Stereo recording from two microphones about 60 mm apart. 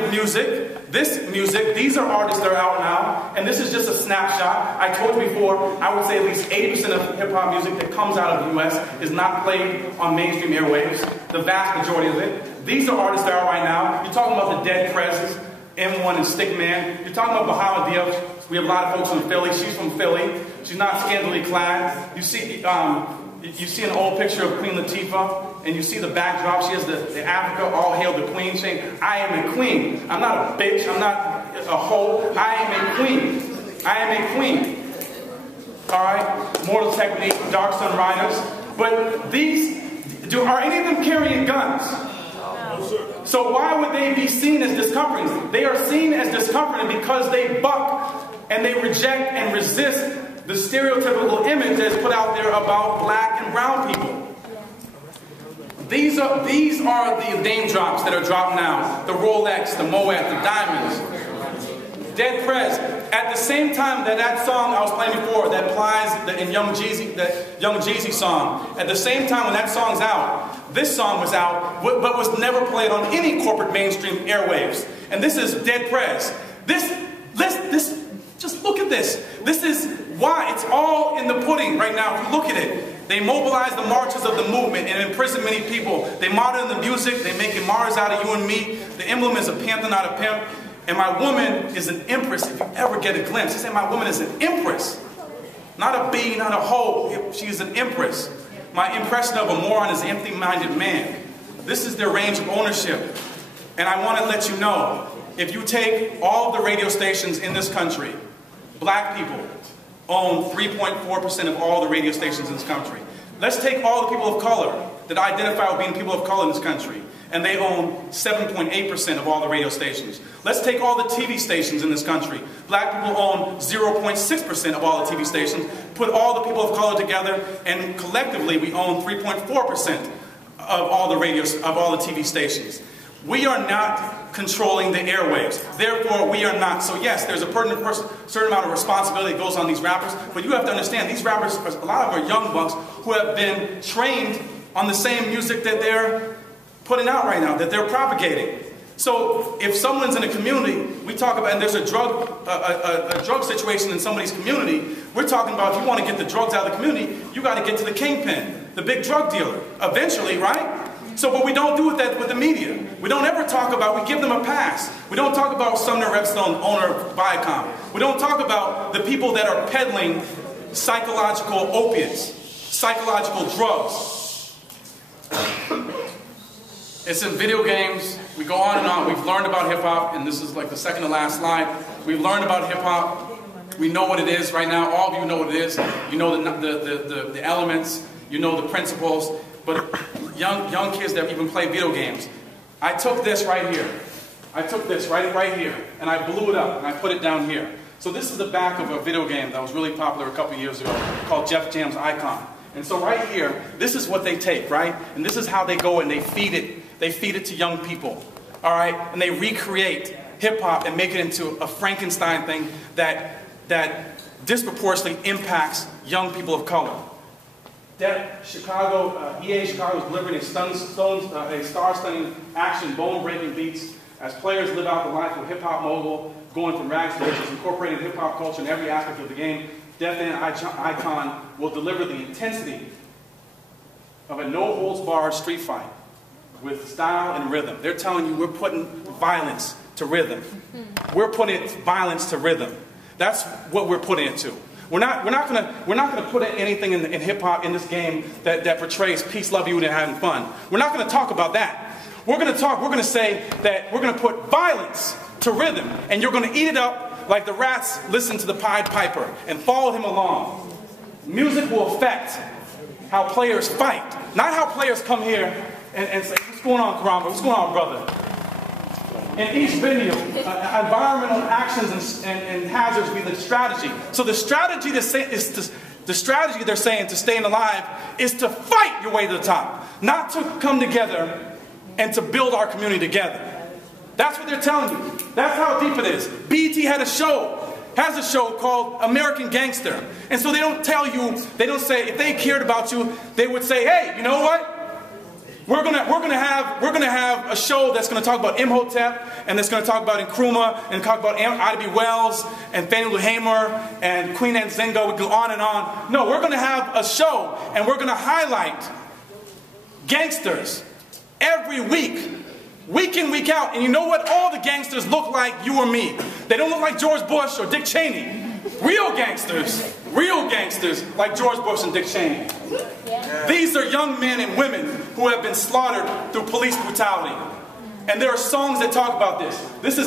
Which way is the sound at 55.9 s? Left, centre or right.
Centre.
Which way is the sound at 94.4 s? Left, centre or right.
Centre.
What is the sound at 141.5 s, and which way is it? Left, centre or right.
A man's voice, centre.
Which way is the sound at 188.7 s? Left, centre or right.
Centre.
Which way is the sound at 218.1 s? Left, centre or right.
Centre.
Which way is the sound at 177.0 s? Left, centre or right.
Centre.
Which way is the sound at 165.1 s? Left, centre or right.
Centre.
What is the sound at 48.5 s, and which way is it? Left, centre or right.
A man's voice, right.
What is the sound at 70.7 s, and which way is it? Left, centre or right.
A woman's voice, centre.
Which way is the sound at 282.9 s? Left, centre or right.
Centre.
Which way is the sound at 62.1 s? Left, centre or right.
Centre.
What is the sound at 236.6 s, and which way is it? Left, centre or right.
A man's voice, centre.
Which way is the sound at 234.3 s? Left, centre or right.
Centre.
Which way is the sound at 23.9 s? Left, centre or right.
Centre.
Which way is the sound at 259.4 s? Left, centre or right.
Centre.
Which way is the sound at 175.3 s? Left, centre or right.
Right.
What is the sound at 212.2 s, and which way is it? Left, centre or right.
A man's voice, centre.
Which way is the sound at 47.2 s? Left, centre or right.
Right.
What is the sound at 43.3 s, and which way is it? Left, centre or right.
A man's voice, right.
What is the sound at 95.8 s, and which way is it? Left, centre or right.
A man's voice, centre.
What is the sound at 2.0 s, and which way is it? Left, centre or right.
A man's voice, right.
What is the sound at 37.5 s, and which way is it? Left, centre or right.
A man's voice, centre.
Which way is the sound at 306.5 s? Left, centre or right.
Centre.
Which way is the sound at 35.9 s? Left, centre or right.
Right.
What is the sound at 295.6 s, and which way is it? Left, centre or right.
A man's voice, centre.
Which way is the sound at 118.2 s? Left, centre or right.
Centre.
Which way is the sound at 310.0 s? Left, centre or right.
Centre.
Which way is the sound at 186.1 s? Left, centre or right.
Centre.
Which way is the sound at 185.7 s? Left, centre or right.
Right.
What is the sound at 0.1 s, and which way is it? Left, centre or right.
A man's voice, centre.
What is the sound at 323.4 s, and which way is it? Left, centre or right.
A man's voice, centre.